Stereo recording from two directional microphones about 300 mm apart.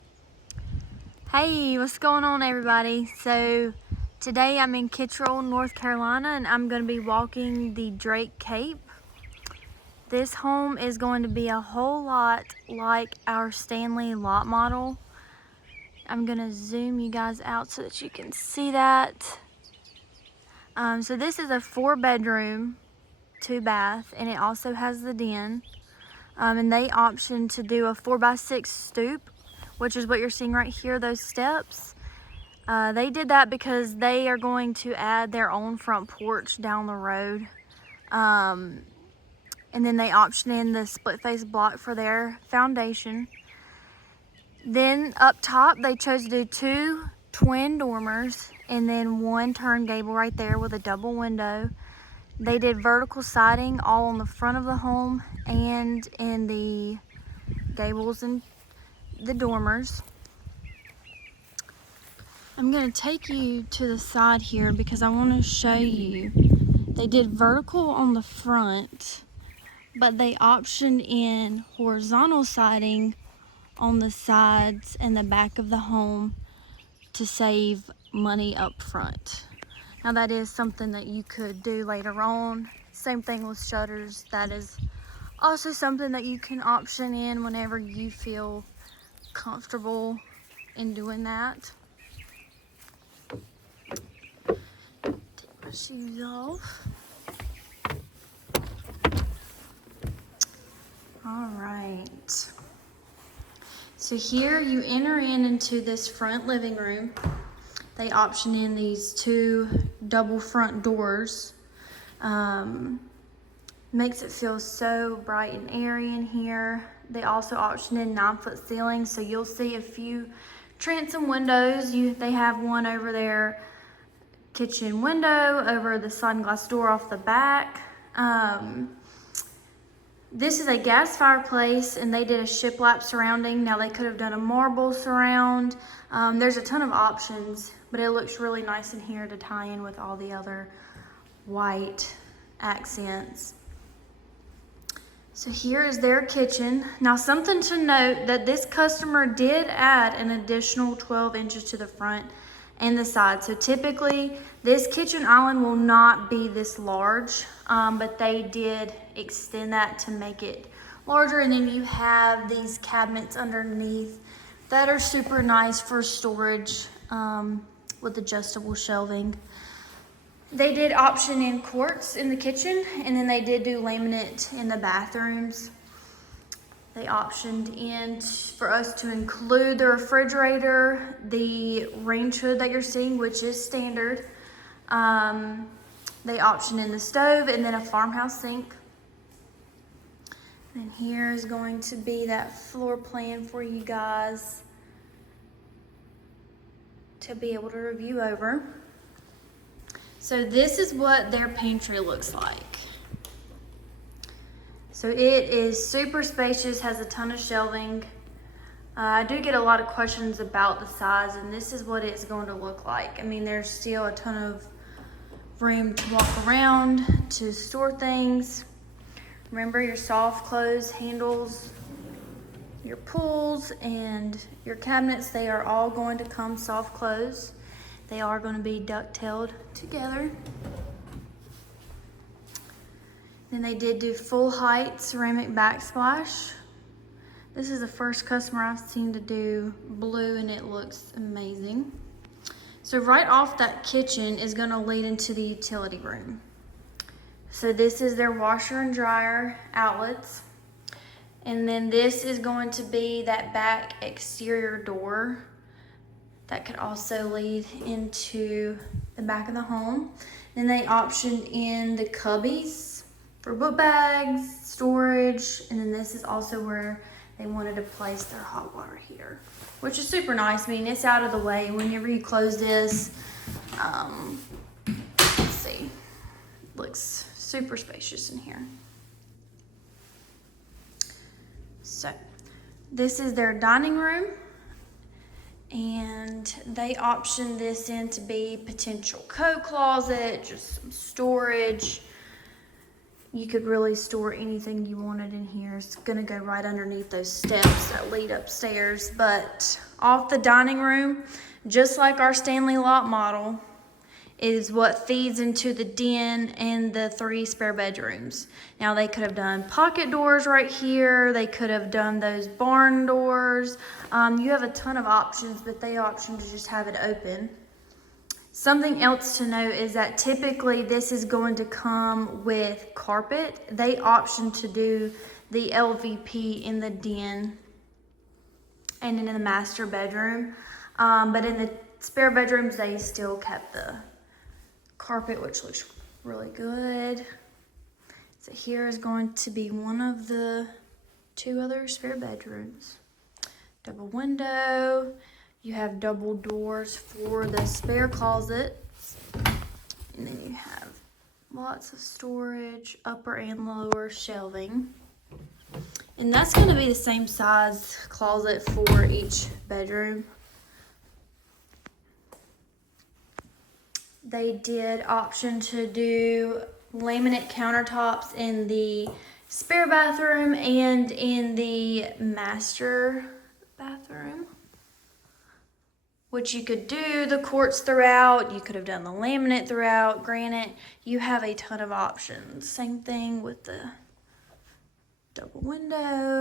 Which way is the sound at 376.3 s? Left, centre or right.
Centre.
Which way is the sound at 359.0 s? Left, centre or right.
Centre.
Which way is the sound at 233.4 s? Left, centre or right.
Centre.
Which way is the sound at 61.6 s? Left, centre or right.
Centre.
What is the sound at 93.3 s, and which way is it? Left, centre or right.
Vehicle, centre.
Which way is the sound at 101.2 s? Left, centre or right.
Centre.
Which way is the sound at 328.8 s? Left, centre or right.
Centre.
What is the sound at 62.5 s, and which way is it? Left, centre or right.
Speech, centre.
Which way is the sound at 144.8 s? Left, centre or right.
Centre.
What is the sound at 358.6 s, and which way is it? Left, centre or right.
Speech, centre.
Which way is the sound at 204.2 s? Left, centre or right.
Centre.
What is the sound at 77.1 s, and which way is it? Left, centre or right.
Speech, centre.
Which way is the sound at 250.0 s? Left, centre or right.
Centre.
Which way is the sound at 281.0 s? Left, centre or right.
Centre.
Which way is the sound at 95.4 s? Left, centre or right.
Centre.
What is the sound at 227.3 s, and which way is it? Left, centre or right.
A woman's voice, centre.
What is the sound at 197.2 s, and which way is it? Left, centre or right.
A woman's voice, centre.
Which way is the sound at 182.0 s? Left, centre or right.
Centre.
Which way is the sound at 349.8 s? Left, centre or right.
Centre.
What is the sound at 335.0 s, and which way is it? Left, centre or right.
A woman's voice, centre.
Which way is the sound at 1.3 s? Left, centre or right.
Centre.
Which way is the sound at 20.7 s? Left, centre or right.
Centre.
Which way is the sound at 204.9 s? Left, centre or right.
Centre.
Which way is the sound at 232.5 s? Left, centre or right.
Centre.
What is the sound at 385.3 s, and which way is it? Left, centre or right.
Speech, centre.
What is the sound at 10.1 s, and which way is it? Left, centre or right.
Speech, centre.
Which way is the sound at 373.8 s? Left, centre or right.
Centre.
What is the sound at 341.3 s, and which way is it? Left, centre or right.
Speech, centre.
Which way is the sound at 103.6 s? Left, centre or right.
Centre.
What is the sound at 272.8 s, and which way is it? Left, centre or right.
A woman's voice, centre.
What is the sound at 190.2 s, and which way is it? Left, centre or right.
A woman's voice, centre.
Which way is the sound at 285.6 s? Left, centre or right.
Centre.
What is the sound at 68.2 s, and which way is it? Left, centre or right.
Speech, centre.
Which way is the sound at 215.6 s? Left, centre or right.
Centre.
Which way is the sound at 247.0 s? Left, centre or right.
Centre.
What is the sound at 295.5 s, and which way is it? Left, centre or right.
A woman's voice, centre.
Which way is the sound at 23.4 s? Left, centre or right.
Centre.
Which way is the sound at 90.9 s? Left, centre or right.
Centre.